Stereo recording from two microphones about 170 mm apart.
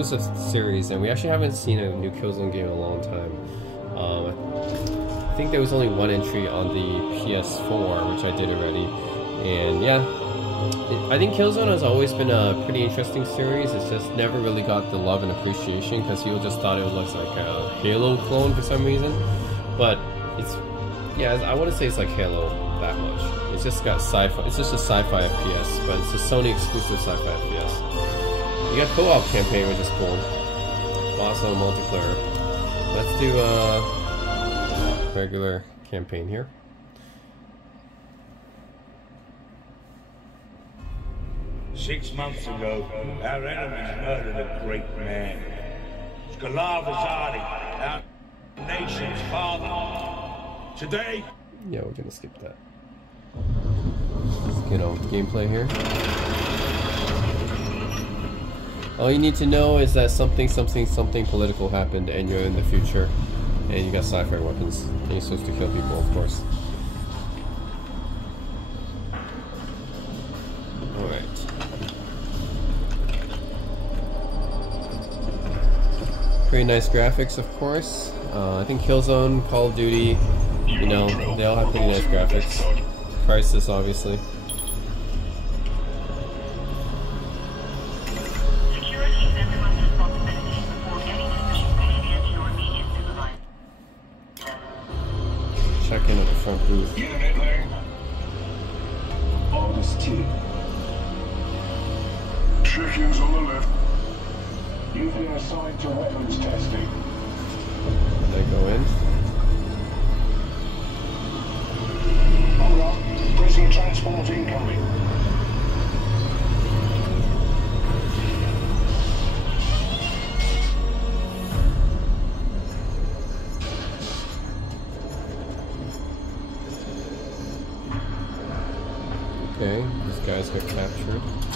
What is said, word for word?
It's a series, and we actually haven't seen a new Killzone game in a long time. Um, I think there was only one entry on the P S four, which I did already, and yeah, it, I think Killzone has always been a pretty interesting series. It's just never really got the love and appreciation because people just thought it was like a Halo clone for some reason. But it's, yeah, I wouldn't say it's like Halo that much. It's just got sci-fi. It's just a sci-fi F P S, but it's a Sony exclusive sci-fi F P S. You got co-op campaign, which is cool. Also multiplayer. Let's do a regular campaign here. Six months ago, our enemies murdered a great man. Scalav Azadi, our nation's father. Today... Yeah, we're gonna skip that. Let's get on with gameplay here. All you need to know is that something, something, something political happened and you're in the future. And you got sci-fi weapons. And you're supposed to kill people, of course. Alright. Pretty nice graphics, of course. Uh, I think Killzone, Call of Duty, you know, they all have pretty nice graphics. Crysis, obviously. Check in at the front booth. August two. Chickens on the left. You've been assigned to weapons testing. They go in. Hold up. Prisoner transport incoming. Okay, these guys got captured.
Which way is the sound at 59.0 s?
35° right (ahead or behind).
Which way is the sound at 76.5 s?
40° right (ahead or behind).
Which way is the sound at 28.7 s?
55° right (ahead or behind).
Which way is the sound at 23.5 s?
45° right (ahead or behind).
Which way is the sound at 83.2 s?
35° right (ahead or behind).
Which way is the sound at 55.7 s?
Centre (ahead or behind).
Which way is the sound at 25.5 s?
50° right (ahead or behind).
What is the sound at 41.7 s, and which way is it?
A man's voice, centre (ahead or behind).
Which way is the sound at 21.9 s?
50° right (ahead or behind).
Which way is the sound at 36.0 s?
45° right (ahead or behind).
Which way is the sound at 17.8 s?
40° right (ahead or behind).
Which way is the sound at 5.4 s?
50° right (ahead or behind).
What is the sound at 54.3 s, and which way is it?
Speech, 30° right (ahead or behind).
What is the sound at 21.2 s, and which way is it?
Speech, 55° right (ahead or behind).